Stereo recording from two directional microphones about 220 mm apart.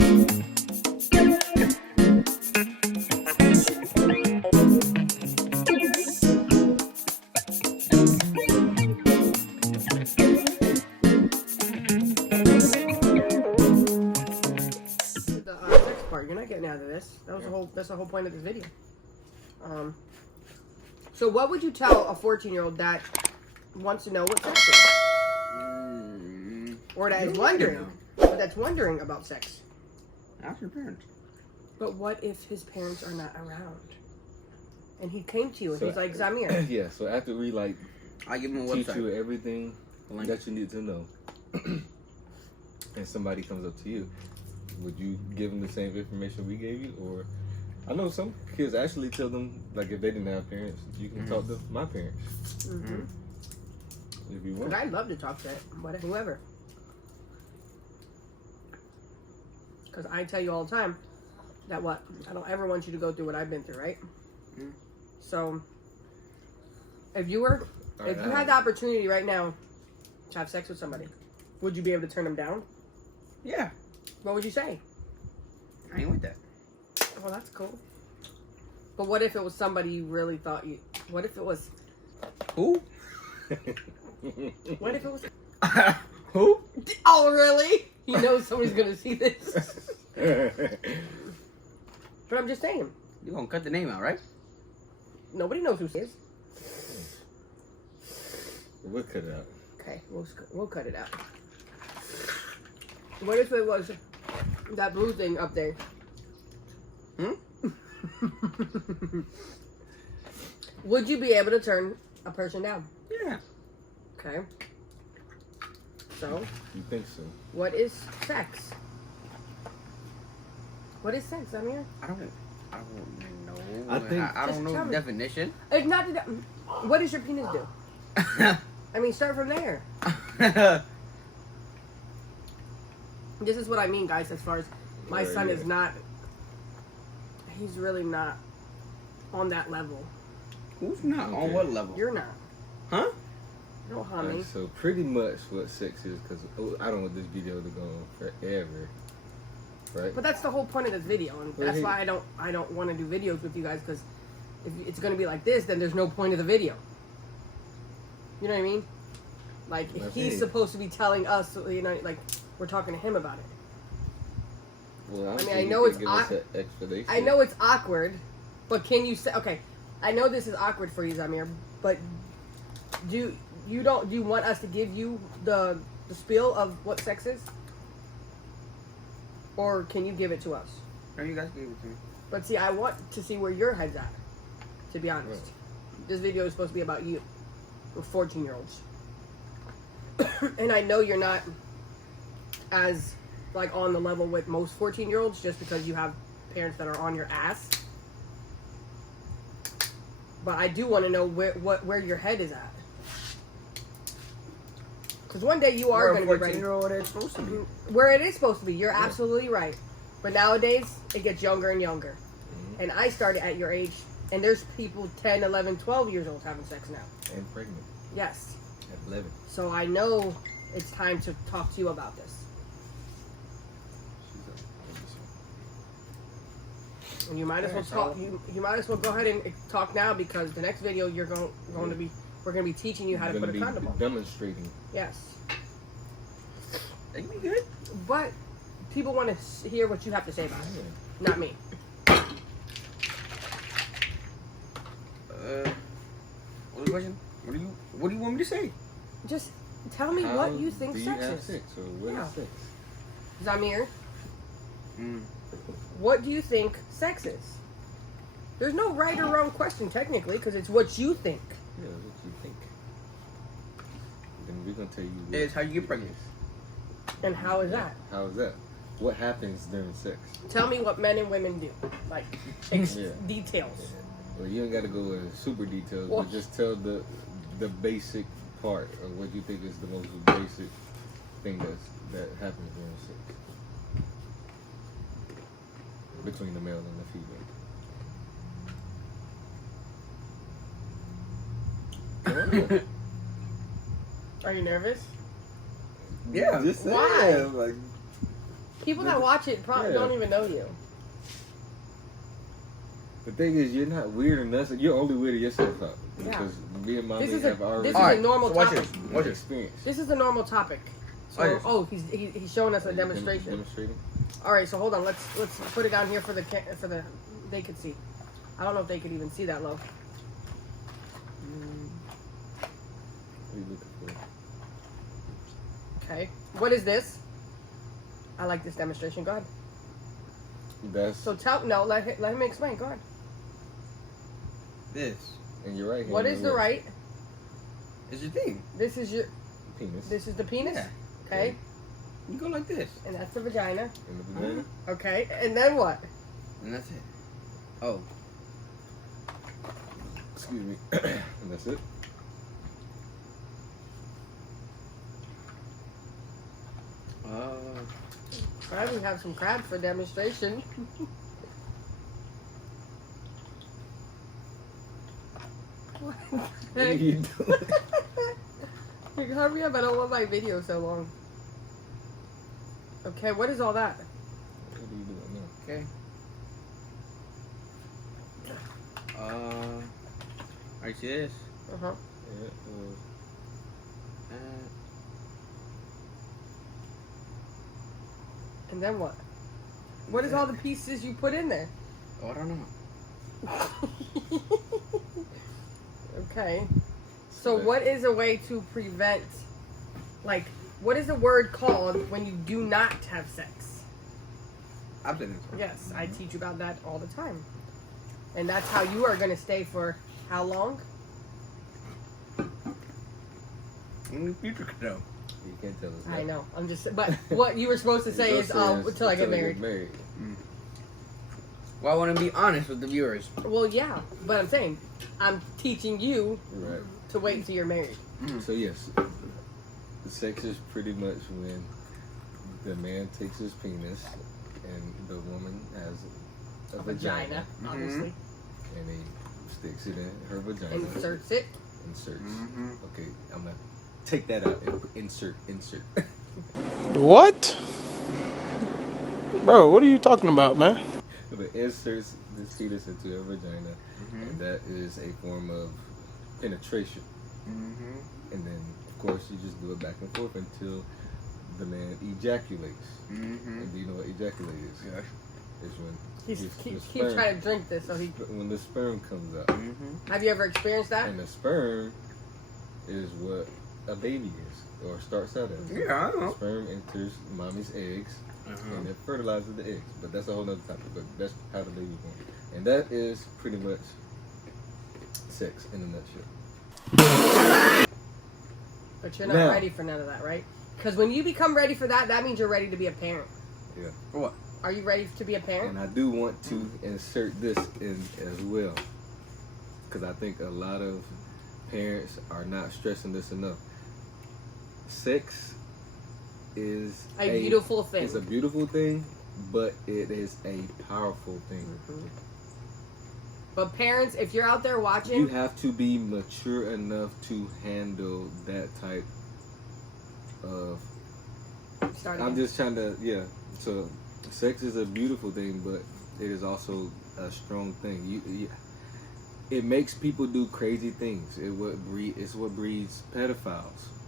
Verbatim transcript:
You're not getting out of this. That was yeah. the whole. That's the whole point of this video. Um. So, what would you tell a fourteen-year-old that wants to know what sex is, mm, or that is wondering, or that's wondering about sex? Ask your parents. But what if his parents are not around, and he came to you and so, he's like, Zamir? Yeah. So after we like, I give him a teach website. you everything like, that you need to know, and somebody comes up to you. Would you give them the same information we gave you? Or I know some kids actually tell them, like, if they didn't have parents, you can mm-hmm. talk to my parents. Mm-hmm. If you want. I'd love to talk to whatever, whoever. Because I tell you all the time that what? I don't ever want you to go through what I've been through, right? Mm-hmm. So, if you were, all if right, you had the opportunity right now to have sex with somebody, would you be able to turn them down? Yeah. What would you say? I ain't with that. Well, that's cool. But what if it was somebody you really thought you... What if it was... Who? What if it was... Who? Oh, really? He knows somebody's going to see this. But I'm just saying. You're going to cut the name out, right? Nobody knows who it is. We'll cut it out. Okay, we'll, we'll cut it out. What if it was that blue thing up there? Hmm? Would you be able to turn a person down? Yeah. Okay. So? You think so? What is sex? What is sex, Amir? I don't, I don't know. I think I, I don't know the definition. It's not the. De what does your penis do? I mean, start from there. This is what I mean, guys, as far as my yeah, son yeah. is not, he's really not on that level. Who's not? Okay. On what level? You're not. Huh? No, honey. Right, so pretty much what sex is, because I don't want this video to go on forever, right? But that's the whole point of this video, and well, that's he, why I don't I don't want to do videos with you guys, because if it's going to be like this, then there's no point of the video. You know what I mean? Like, that's he's it. supposed to be telling us, you know, like... We're talking to him about it. Well, I mean, I know it's awkward. I know it's awkward, but can you say? Okay, I know this is awkward for you, Zamir. But do you don't? Do you want us to give you the the spiel of what sex is, or can you give it to us? Or you guys give it to me. But see, I want to see where your head's at. To be honest, right. This video is supposed to be about you, with fourteen-year-olds, and I know you're not as like on the level with most fourteen year olds just because you have parents that are on your ass, but I do want to know where what where your head is at, because one day you are going to be ready where it's supposed to be, where it is supposed to be. You're yeah. absolutely right, but nowadays it gets younger and younger. Mm-hmm. And I started at your age, and there's people ten, eleven, twelve years old having sex now and pregnant. Yes, at eleven. So I know it's time to talk to you about this. And you might as well talk. You, you might as well go ahead and talk now, because the next video you're going going to be we're going to be teaching you how to put a condom on. Demonstrating. Yes. That can be good. But people want to hear what you have to say about it, not me. Uh, what's the question? What do you What do you want me to say? Just tell me how what you think do sex you have is. Sex, or what yeah. is sex? Zamir. Mm. What do you think sex is? There's no right or wrong question technically, because it's what you think. Yeah, what you think. Then we're gonna tell you. It's how you get pregnant. And how is that? How is that? What happens during sex? Tell me what men and women do, like ex yeah. details. Well, you ain't got to go with super details, well, but just tell the the basic part of what you think is the most basic thing that's that happens during sex. between the male and the female. Are you nervous? Yeah, I'm just saying. Why? Like, people that watch it probably yeah. don't even know you. The thing is, you're not weird enough. You're only weirding yourself out. Yeah. Because me and my man have already... This is right, a normal so watch topic. It. Watch experience. This is a normal topic. So, oh, oh he's he, he's showing us a demonstration. Demonstrating. All right, so hold on. Let's let's put it down here for the for the they could see. I don't know if they could even see that low. What are you looking for? Okay. What is this? I like this demonstration. Go ahead. That's so tell no. Let him, let him explain. Go ahead. This and your right hand. What is the right? Is your thing. This is your penis. This is the penis. Yeah. Okay. You go like this. And that's the vagina. And the vagina. Okay. And then what? And that's it. Oh. Excuse me. And that's it. Uh, Crab, we have some crabs for demonstration. What? What are you doing? Hurry up, I don't want my video so long. Okay, what is all that? What are you doing now? Okay. Uh, right, see this? Uh-huh. Yeah, uh, uh, and then what? What is all the pieces you put in there? Oh, I don't know. Okay. So what is a way to prevent, like, what is the word called when you do not have sex? Abstinence. Yes, mm-hmm. I teach you about that all the time. And that's how you are going to stay for how long? Only future could know. You can't tell us that. I know. I'm just, but what you were supposed to say is uh, until I get married. Get married. Mm. Well, I want to be honest with the viewers. Well, yeah, but I'm saying I'm teaching you right. to wait until you're married. Mm. So yes, the sex is pretty much when the man takes his penis and the woman has a, a vagina, vagina, obviously, and he sticks it in her vagina. Inserts it. Inserts. Mm-hmm. Okay, I'm gonna take that out. Insert. Insert. What? Bro, what are you talking about, man? But inserts this fetus into her vagina, mm-hmm. and that is a form of penetration. Mm-hmm. And then, of course, you just do it back and forth until the man ejaculates. Mm-hmm. And do you know what ejaculate is? Yeah. It's when he's, his, he, sperm, he's trying to drink this, so he when the sperm comes out. Mm-hmm. Have you ever experienced that? And the sperm is what a baby is, or starts out as. Yeah, I know. The sperm enters mommy's eggs. Uh-huh. And it fertilizes the eggs, but that's a whole nother topic. But that's how the baby born, and that is pretty much sex in a nutshell. But you're not now, ready for none of that, right? Because when you become ready for that, that means you're ready to be a parent. Yeah. For what? Are you ready to be a parent? And I do want to insert this in as well, because I think a lot of parents are not stressing this enough. Sex is a, a beautiful thing. It's a beautiful thing, but it is a powerful thing. Mm-hmm. But parents, if you're out there watching, you have to be mature enough to handle that type of. Starting I'm just trying to, yeah. So, sex is a beautiful thing, but it is also a strong thing. You, you it makes people do crazy things. It what breed. It's what breeds pedophiles.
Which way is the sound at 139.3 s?
15° left (ahead or behind).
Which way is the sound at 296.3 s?
Centre (ahead or behind).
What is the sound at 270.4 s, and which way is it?
Speech, 15° left (ahead or behind).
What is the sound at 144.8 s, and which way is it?
Speech, 10° right (ahead or behind).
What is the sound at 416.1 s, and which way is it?
Speech, 15° left (ahead or behind).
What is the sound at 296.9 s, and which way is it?
Speech, 15° left (ahead or behind).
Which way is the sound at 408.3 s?
15° left (ahead or behind).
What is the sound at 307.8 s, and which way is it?
Speech, 15° left (ahead or behind).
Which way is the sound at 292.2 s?
Centre (ahead or behind).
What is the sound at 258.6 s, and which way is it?
Speech, 15° left (ahead or behind).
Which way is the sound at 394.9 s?
15° left (ahead or behind).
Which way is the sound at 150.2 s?
15° left (ahead or behind).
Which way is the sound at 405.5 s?
15° left (ahead or behind).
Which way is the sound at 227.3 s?
15° left (ahead or behind).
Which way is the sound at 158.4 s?
15° left (ahead or behind).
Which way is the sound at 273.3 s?
15° left (ahead or behind).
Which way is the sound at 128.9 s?
15° left (ahead or behind).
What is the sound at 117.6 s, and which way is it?
Speech, 15° left (ahead or behind).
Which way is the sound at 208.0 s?
15° left (ahead or behind).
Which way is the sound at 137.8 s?
15° left (ahead or behind).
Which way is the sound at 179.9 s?
15° left (ahead or behind).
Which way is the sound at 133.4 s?
15° left (ahead or behind).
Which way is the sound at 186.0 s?
15° left (ahead or behind).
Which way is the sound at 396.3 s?
15° left (ahead or behind).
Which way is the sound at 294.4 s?
15° left (ahead or behind).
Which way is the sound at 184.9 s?
15° left (ahead or behind).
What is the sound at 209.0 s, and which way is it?
A woman's voice, 15° left (ahead or behind).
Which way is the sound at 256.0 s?
15° left (ahead or behind).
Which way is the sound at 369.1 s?
20° left (ahead or behind).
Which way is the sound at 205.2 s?
15° left (ahead or behind).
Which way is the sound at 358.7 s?
15° left (ahead or behind).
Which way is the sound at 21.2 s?
15° left (ahead or behind).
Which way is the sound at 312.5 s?
20° left (ahead or behind).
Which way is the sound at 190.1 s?
15° left (ahead or behind).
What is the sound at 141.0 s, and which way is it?
Speech, centre (ahead or behind).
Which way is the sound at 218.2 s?
15° left (ahead or behind).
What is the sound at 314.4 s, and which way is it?
Speech, 15° left (ahead or behind).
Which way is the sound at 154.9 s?
15° left (ahead or behind).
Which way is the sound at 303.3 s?
10° right (ahead or behind).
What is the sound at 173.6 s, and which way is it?
Speech, 15° left (ahead or behind).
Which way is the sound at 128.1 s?
Centre (ahead or behind).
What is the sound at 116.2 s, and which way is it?
Speech, 10° left (ahead or behind).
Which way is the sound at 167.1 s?
15° left (ahead or behind).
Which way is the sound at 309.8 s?
15° left (ahead or behind).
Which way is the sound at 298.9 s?
15° left (ahead or behind).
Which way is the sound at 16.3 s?
15° left (ahead or behind).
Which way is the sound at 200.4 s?
15° left (ahead or behind).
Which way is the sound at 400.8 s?
10° left (ahead or behind).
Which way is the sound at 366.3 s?
15° left (ahead or behind).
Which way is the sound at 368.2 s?
15° left (ahead or behind).